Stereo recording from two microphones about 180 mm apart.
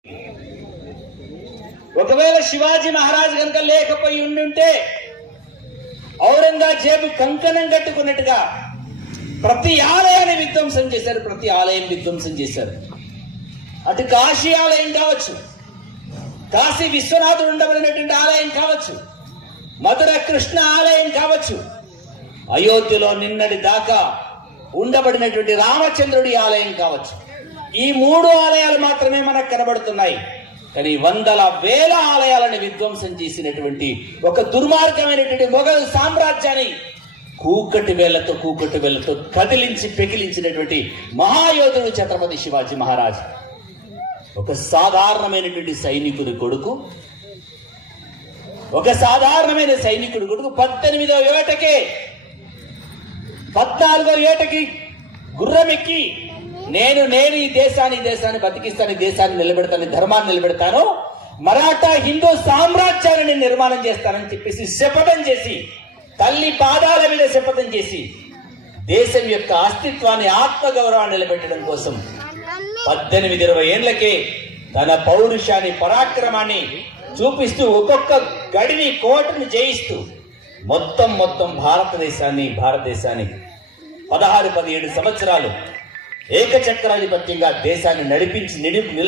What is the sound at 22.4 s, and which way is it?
A man's voice, 55° right (ahead or behind).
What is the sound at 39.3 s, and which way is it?
A man's voice, 55° right (ahead or behind).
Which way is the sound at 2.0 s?
55° right (ahead or behind).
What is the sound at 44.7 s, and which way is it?
A man's voice, 55° right (ahead or behind).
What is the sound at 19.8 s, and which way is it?
A man's voice, 60° right (ahead or behind).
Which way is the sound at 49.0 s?
55° right (ahead or behind).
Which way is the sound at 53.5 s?
55° right (ahead or behind).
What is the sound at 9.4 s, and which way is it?
A man's voice, 55° right (ahead or behind).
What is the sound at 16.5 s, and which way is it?
A man's voice, 60° right (ahead or behind).